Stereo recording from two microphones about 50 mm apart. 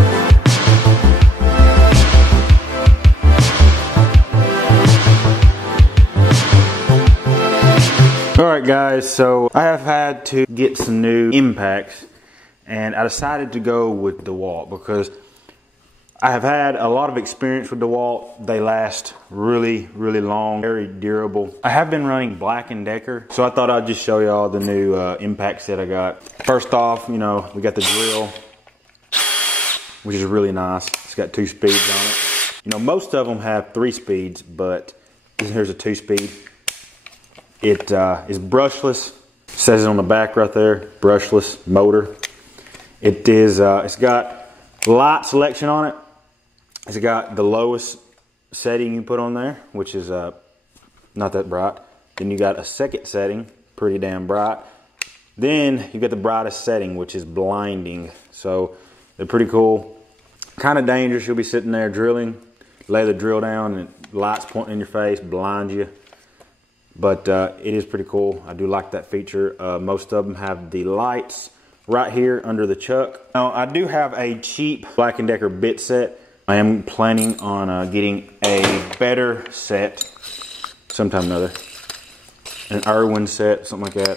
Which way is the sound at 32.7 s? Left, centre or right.
Right.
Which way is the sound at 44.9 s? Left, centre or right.
Right.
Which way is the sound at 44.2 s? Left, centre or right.
Right.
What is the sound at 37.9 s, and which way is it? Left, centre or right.
A man's voice, right.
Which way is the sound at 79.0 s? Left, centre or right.
Right.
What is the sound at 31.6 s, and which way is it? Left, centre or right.
Speech, left.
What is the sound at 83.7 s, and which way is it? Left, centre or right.
Speech, centre.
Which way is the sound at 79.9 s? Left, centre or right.
Centre.